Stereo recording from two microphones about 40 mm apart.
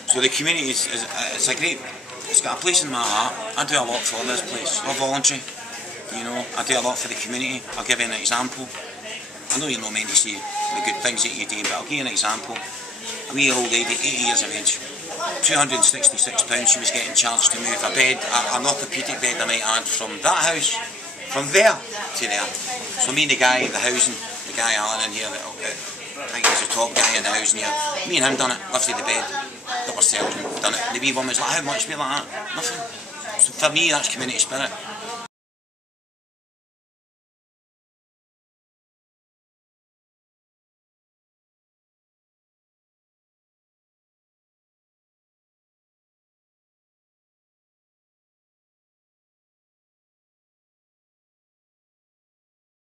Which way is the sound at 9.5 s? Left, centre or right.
Centre.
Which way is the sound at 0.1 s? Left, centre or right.
Centre.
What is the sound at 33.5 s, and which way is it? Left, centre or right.
Speech, centre.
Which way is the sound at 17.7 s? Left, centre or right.
Centre.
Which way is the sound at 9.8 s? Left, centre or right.
Centre.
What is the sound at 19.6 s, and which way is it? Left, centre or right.
A man's voice, left.